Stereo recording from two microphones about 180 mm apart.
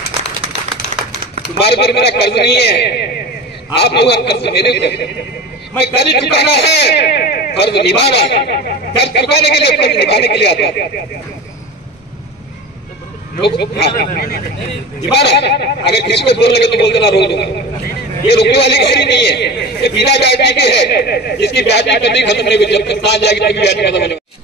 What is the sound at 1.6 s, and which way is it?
A man's voice, 65° left (ahead or behind).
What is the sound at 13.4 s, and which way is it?
A man's voice, 65° left (ahead or behind).